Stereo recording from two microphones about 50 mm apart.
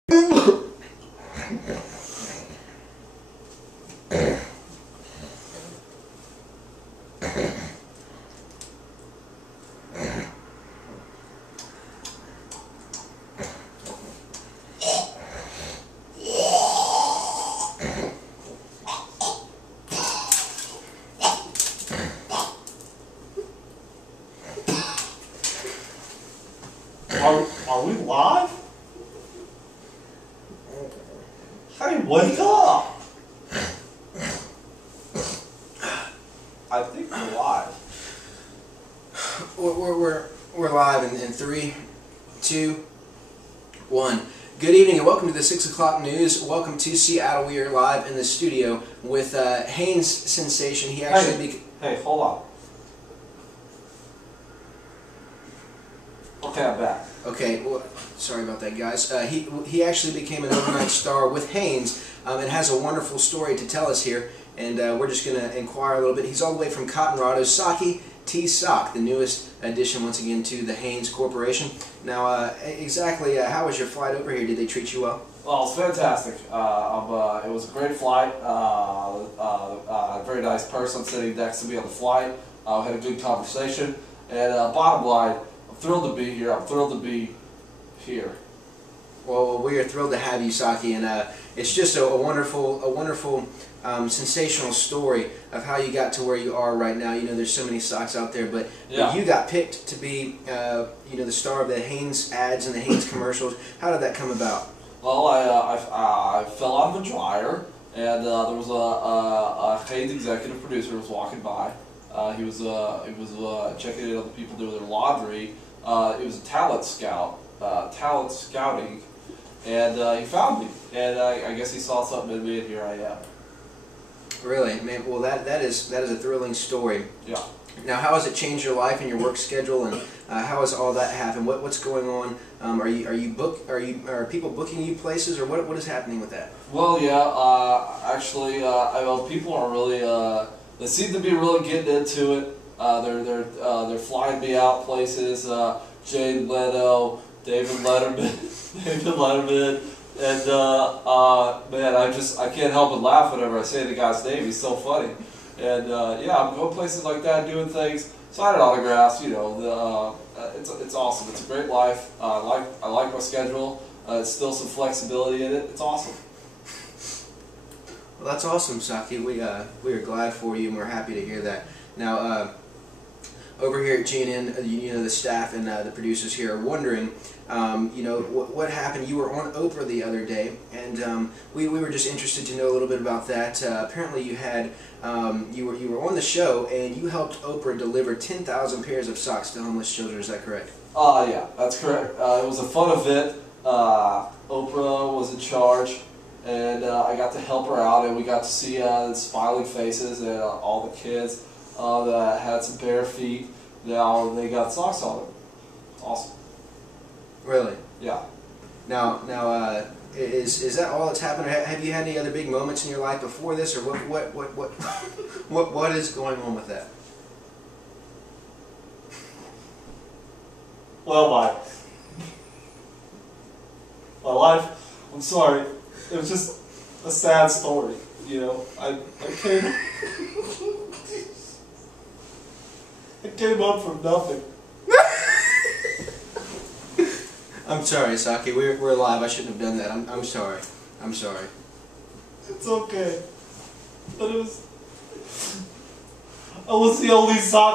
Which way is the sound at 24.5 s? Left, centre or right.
Centre.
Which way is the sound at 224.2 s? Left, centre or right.
Centre.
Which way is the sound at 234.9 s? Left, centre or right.
Centre.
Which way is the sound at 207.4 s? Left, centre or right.
Centre.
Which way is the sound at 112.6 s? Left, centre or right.
Centre.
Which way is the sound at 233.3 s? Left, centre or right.
Centre.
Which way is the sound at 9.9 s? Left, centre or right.
Centre.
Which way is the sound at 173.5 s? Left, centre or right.
Centre.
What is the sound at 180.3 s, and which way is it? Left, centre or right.
Speech, centre.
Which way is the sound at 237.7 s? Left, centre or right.
Centre.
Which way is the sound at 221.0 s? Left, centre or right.
Centre.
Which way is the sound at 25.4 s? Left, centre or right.
Centre.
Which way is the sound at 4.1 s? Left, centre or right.
Centre.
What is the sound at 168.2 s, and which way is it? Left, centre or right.
Speech, centre.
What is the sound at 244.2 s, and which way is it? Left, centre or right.
Speech, centre.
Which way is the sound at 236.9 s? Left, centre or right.
Centre.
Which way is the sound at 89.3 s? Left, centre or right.
Centre.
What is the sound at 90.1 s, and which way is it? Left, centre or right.
Speech, centre.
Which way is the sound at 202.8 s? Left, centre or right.
Centre.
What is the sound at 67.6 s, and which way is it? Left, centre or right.
Speech, centre.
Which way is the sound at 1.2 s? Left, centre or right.
Centre.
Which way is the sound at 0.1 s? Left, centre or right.
Centre.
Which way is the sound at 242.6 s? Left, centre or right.
Centre.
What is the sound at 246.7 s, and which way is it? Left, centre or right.
Speech, centre.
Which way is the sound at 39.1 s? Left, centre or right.
Centre.